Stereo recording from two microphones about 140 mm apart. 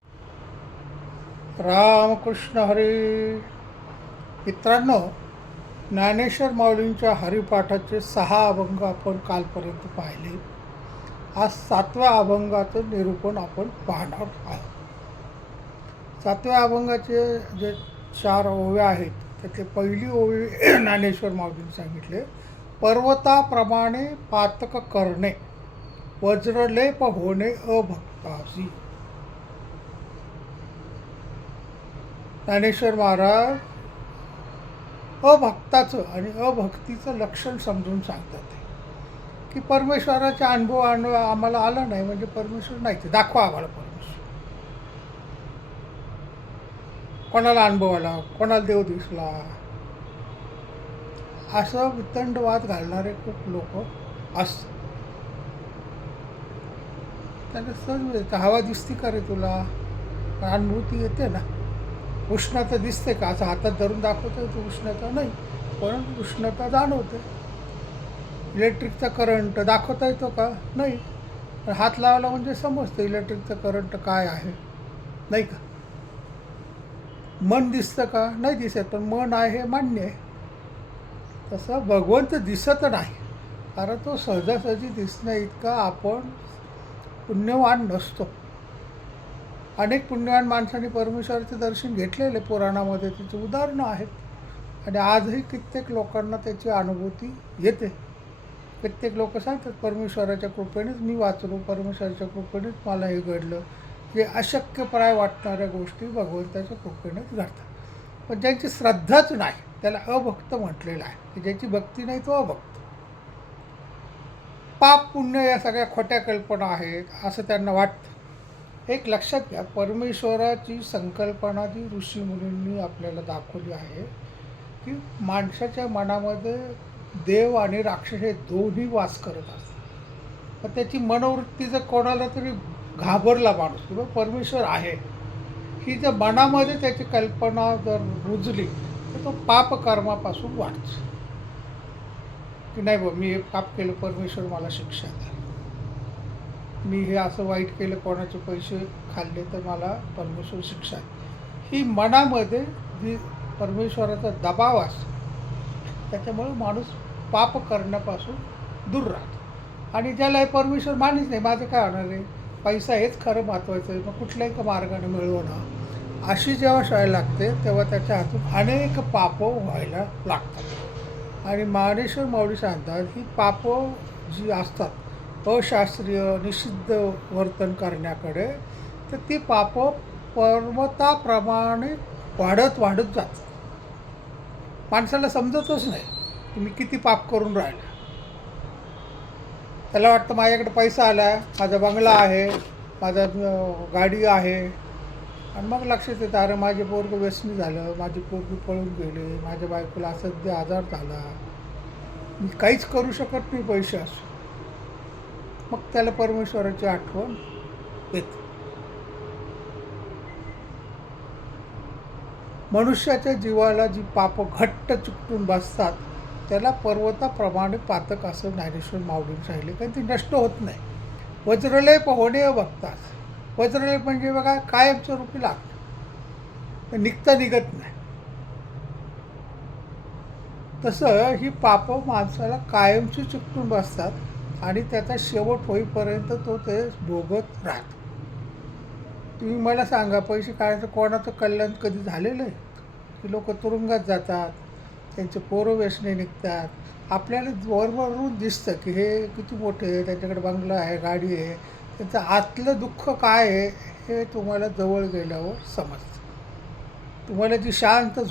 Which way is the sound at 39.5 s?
15° right (ahead or behind).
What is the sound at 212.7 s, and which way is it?
A woman's voice, 20° right (ahead or behind).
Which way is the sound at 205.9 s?
20° right (ahead or behind).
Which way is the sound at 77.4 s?
20° right (ahead or behind).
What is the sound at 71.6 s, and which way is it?
A man's voice, 15° right (ahead or behind).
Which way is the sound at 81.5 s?
15° right (ahead or behind).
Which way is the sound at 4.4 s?
20° right (ahead or behind).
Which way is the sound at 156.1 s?
10° right (ahead or behind).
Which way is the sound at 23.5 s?
20° right (ahead or behind).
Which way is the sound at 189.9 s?
20° right (ahead or behind).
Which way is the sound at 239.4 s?
20° right (ahead or behind).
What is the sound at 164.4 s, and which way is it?
Speech, 10° right (ahead or behind).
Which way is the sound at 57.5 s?
15° right (ahead or behind).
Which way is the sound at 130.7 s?
10° right (ahead or behind).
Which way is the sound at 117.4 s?
15° right (ahead or behind).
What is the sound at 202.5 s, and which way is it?
Speech, 20° right (ahead or behind).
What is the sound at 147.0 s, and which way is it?
Speech, 10° right (ahead or behind).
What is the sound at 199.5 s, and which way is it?
Speech, 15° right (ahead or behind).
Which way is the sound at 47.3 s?
15° right (ahead or behind).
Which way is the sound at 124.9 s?
15° right (ahead or behind).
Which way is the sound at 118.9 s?
15° right (ahead or behind).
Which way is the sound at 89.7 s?
15° right (ahead or behind).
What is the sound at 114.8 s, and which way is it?
Speech, 20° right (ahead or behind).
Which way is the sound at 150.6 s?
10° right (ahead or behind).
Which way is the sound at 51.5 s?
15° right (ahead or behind).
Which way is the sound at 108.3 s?
15° right (ahead or behind).